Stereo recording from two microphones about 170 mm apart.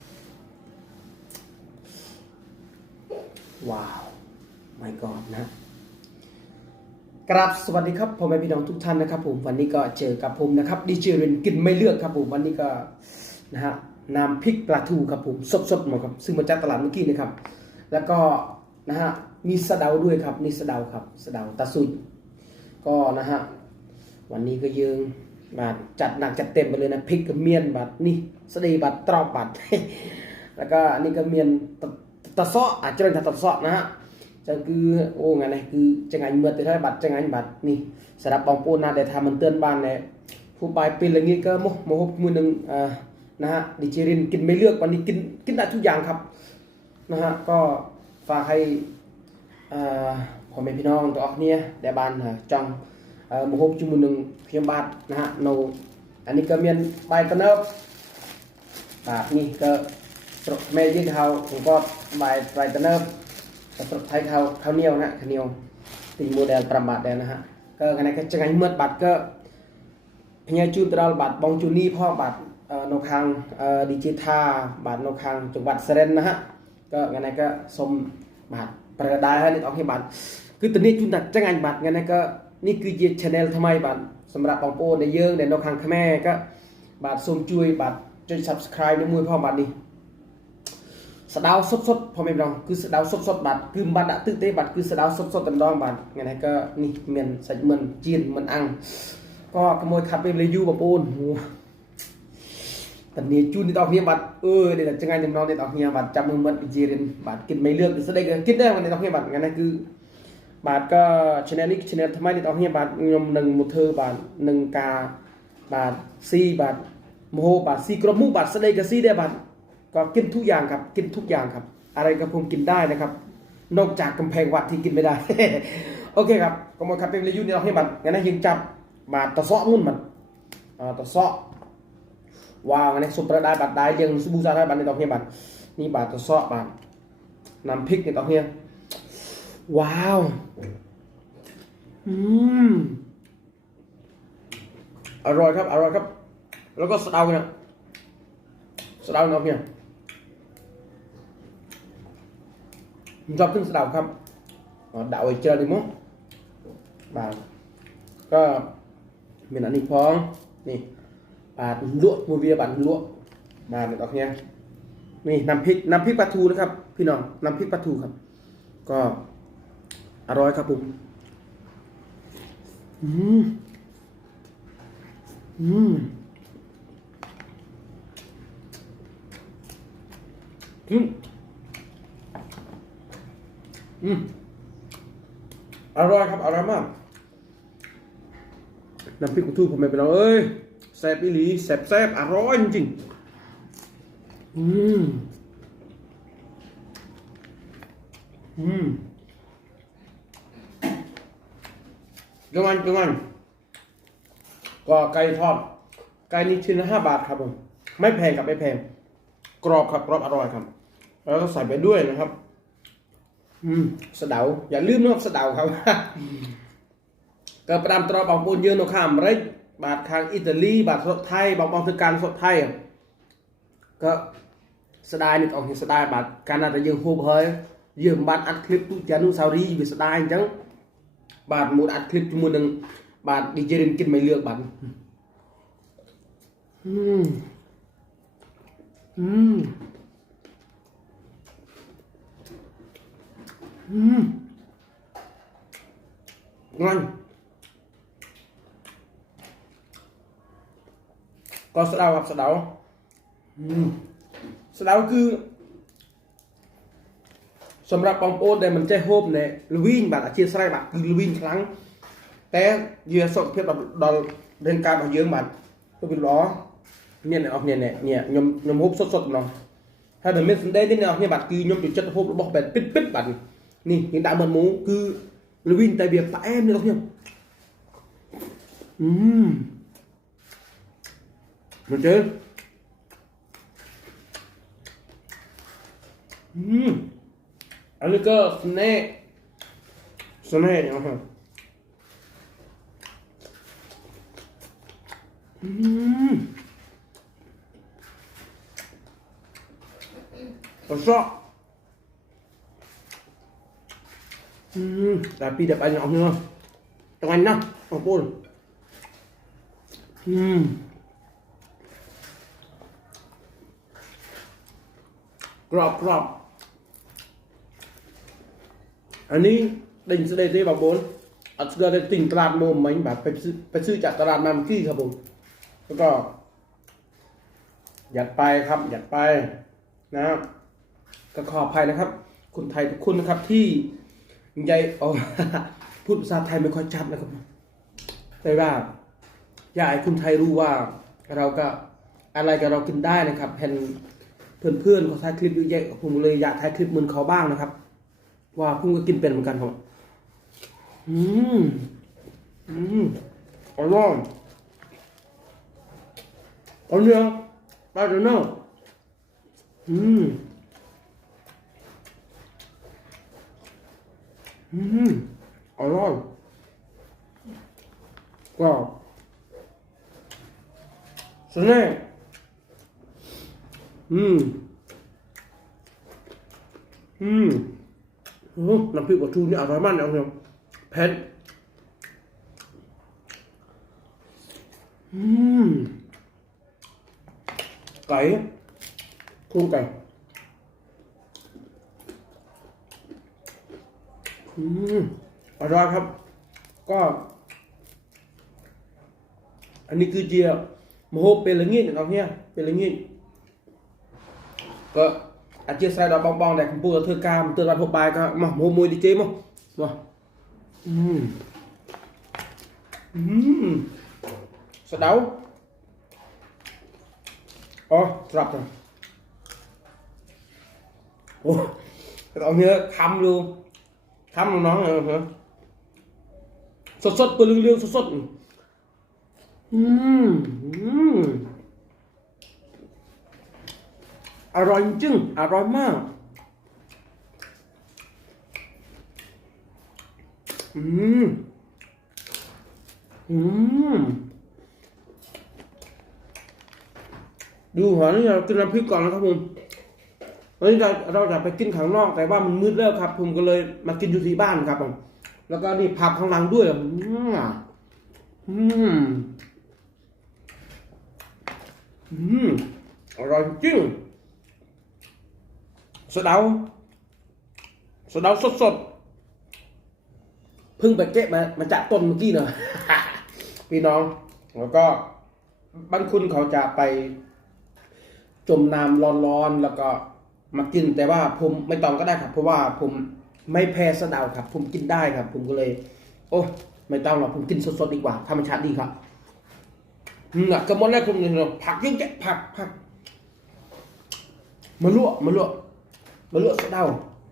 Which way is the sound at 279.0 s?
15° right (ahead or behind).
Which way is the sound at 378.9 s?
20° right (ahead or behind).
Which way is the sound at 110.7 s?
15° right (ahead or behind).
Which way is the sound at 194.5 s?
20° right (ahead or behind).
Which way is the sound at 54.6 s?
20° right (ahead or behind).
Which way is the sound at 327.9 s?
20° right (ahead or behind).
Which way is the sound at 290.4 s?
10° right (ahead or behind).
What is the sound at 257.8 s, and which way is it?
Speech, 20° right (ahead or behind).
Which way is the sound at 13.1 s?
15° right (ahead or behind).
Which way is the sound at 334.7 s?
15° right (ahead or behind).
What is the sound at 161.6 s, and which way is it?
Speech, 20° right (ahead or behind).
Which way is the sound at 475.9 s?
20° right (ahead or behind).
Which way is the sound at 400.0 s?
20° right (ahead or behind).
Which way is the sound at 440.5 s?
15° right (ahead or behind).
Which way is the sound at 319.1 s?
20° right (ahead or behind).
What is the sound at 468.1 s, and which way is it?
Speech, 10° right (ahead or behind).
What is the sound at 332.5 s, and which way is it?
Speech, 15° right (ahead or behind).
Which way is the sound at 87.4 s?
15° right (ahead or behind).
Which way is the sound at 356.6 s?
20° right (ahead or behind).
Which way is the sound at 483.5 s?
20° right (ahead or behind).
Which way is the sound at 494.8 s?
20° right (ahead or behind).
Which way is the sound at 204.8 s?
20° right (ahead or behind).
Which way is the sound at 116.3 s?
15° right (ahead or behind).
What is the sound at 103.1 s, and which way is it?
Speech, 15° right (ahead or behind).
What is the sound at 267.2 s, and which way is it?
Speech, 15° right (ahead or behind).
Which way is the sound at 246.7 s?
15° right (ahead or behind).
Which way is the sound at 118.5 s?
15° right (ahead or behind).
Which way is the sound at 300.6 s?
15° right (ahead or behind).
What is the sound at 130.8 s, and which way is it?
Speech, 20° right (ahead or behind).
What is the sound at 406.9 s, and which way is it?
Speech, 60° left (ahead or behind).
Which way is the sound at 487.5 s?
20° right (ahead or behind).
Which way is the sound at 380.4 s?
20° right (ahead or behind).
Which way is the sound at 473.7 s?
20° right (ahead or behind).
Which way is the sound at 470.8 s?
20° right (ahead or behind).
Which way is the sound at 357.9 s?
15° right (ahead or behind).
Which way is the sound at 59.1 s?
15° right (ahead or behind).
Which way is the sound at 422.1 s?
15° right (ahead or behind).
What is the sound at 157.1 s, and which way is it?
Speech, 20° right (ahead or behind).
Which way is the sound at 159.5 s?
20° right (ahead or behind).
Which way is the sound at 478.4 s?
25° right (ahead or behind).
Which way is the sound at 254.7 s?
20° right (ahead or behind).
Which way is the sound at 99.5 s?
15° right (ahead or behind).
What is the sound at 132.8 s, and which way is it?
Speech, 20° right (ahead or behind).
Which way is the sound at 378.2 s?
15° right (ahead or behind).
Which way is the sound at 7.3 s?
10° right (ahead or behind).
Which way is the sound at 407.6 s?
20° right (ahead or behind).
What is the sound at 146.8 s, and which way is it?
Speech, 10° right (ahead or behind).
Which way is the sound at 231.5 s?
20° right (ahead or behind).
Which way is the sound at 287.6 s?
20° right (ahead or behind).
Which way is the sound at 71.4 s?
15° right (ahead or behind).